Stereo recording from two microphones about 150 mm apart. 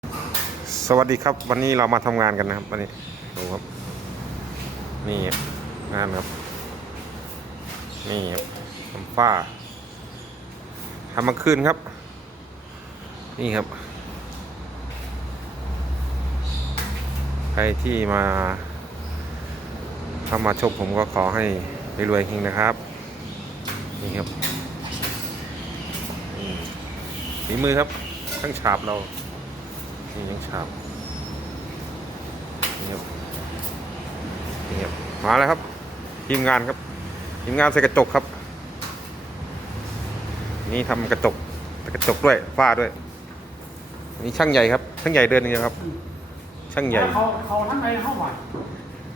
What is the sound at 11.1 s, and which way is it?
Speech, 20° right (ahead or behind).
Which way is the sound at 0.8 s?
20° right (ahead or behind).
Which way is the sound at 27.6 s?
20° right (ahead or behind).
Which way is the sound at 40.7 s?
5° left (ahead or behind).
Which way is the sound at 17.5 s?
15° right (ahead or behind).